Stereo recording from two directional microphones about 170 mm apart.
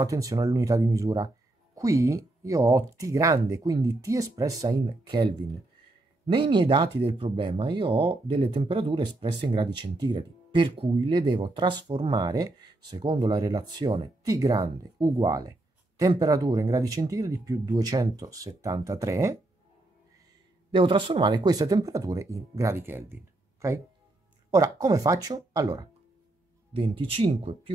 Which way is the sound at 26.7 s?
30° right (ahead or behind).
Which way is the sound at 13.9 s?
25° right (ahead or behind).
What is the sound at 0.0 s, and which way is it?
Speech, 20° right (ahead or behind).